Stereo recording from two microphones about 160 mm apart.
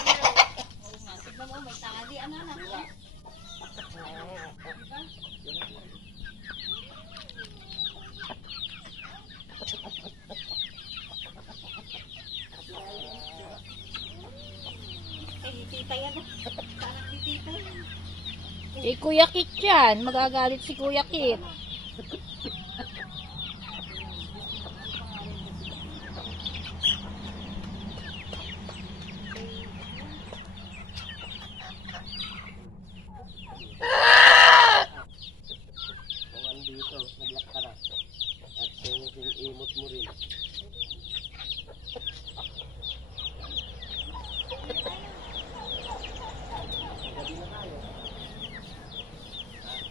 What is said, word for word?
Oo nga, tignan mo, may tali. Ano na? Diba? Eh, tita yan. Parang si tita. Eh, Kuya Kit yan. Magagalit si Kuya Kit.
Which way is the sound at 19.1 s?
35° right (ahead or behind).